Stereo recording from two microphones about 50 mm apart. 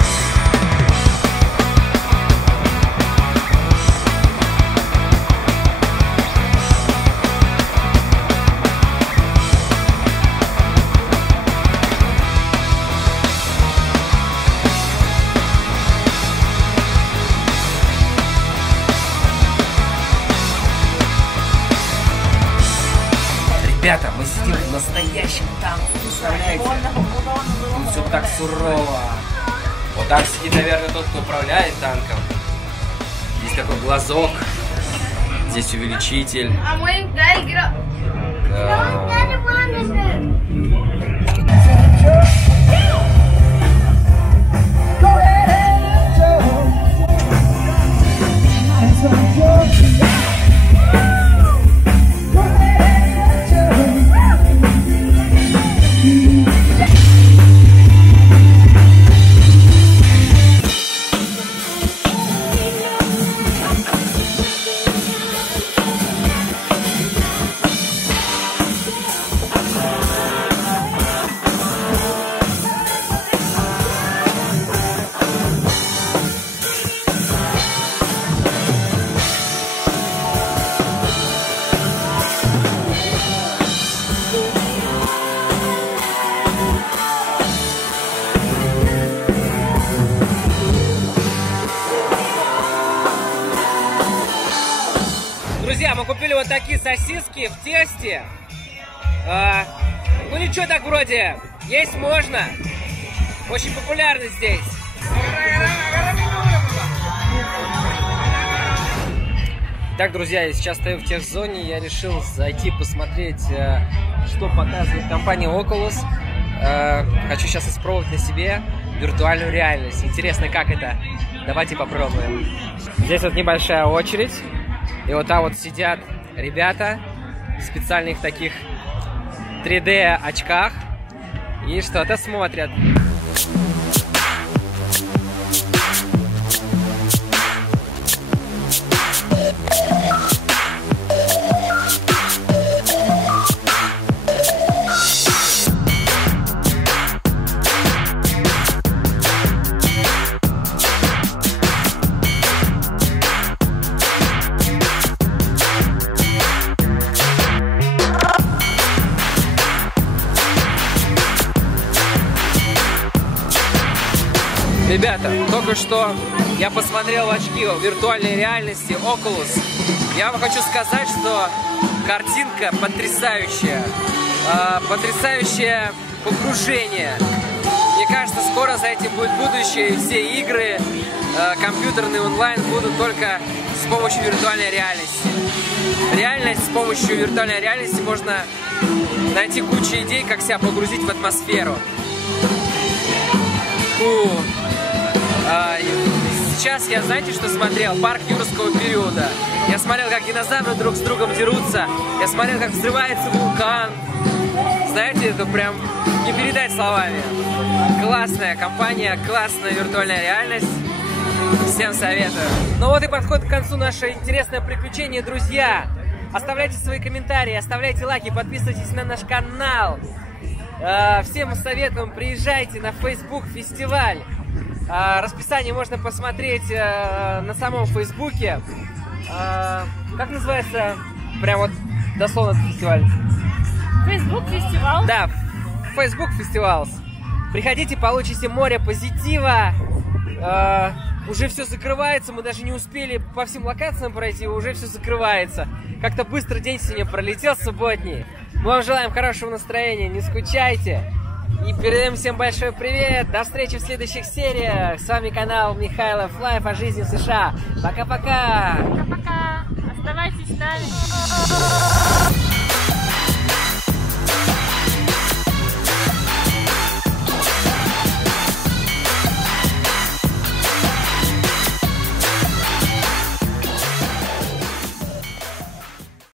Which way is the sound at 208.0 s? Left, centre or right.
Centre.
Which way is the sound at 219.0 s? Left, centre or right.
Right.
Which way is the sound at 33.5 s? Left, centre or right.
Centre.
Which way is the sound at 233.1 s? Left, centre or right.
Centre.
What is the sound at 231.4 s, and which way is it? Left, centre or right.
Speech, centre.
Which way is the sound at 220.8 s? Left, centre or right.
Centre.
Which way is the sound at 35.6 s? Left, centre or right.
Centre.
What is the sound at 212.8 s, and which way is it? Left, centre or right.
Speech, centre.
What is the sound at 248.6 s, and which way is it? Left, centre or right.
Speech, centre.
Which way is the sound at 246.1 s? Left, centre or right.
Centre.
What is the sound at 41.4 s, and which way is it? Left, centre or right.
Music, centre.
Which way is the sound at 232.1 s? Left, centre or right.
Centre.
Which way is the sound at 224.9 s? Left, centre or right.
Centre.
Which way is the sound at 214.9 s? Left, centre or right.
Centre.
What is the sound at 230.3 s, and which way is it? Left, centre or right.
Music, centre.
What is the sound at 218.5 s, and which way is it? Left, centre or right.
Speech, centre.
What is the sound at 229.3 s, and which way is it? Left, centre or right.
Speech, centre.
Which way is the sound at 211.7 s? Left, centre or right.
Centre.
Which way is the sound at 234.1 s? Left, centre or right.
Centre.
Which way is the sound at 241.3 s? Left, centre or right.
Centre.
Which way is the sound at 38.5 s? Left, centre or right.
Centre.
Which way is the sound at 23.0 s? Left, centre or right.
Centre.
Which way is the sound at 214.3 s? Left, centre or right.
Right.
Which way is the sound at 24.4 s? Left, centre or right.
Centre.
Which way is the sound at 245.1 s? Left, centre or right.
Right.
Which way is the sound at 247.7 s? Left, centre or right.
Right.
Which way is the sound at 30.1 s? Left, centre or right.
Centre.